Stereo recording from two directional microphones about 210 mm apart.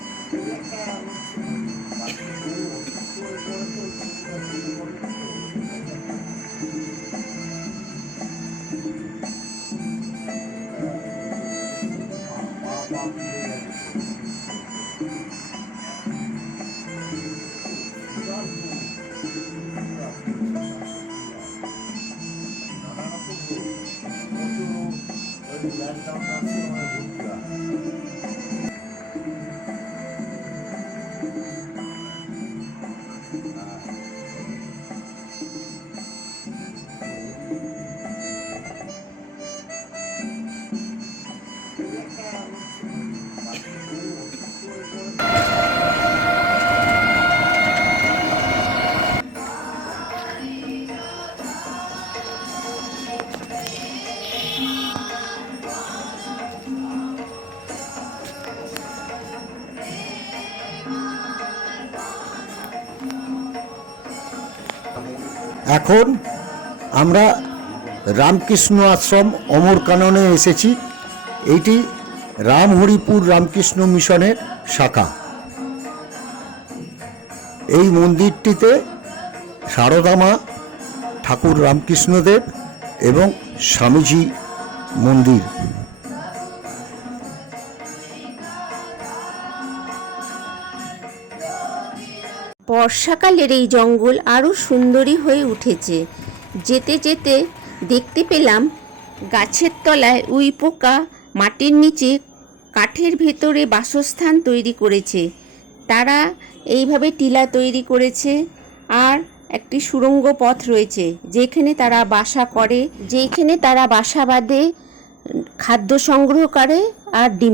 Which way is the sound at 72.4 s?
50° right (ahead or behind).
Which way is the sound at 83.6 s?
45° right (ahead or behind).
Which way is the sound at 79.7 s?
50° right (ahead or behind).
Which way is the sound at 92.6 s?
40° right (ahead or behind).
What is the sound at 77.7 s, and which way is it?
A man's voice, 45° right (ahead or behind).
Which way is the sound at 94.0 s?
40° right (ahead or behind).